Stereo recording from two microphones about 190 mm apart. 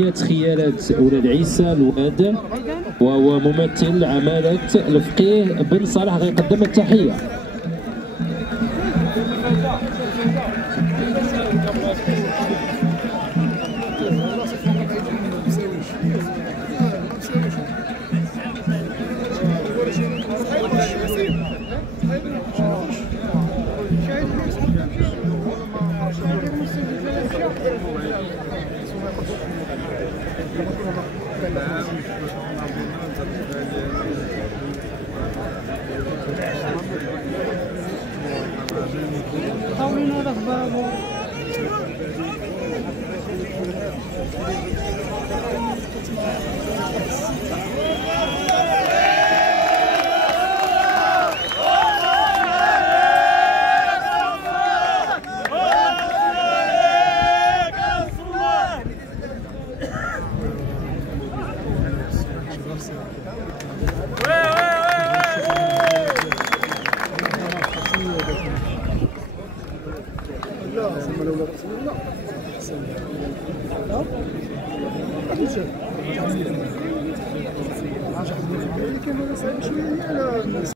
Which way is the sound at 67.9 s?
15° right (ahead or behind).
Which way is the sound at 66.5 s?
Centre (ahead or behind).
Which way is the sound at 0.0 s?
65° right (ahead or behind).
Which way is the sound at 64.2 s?
5° right (ahead or behind).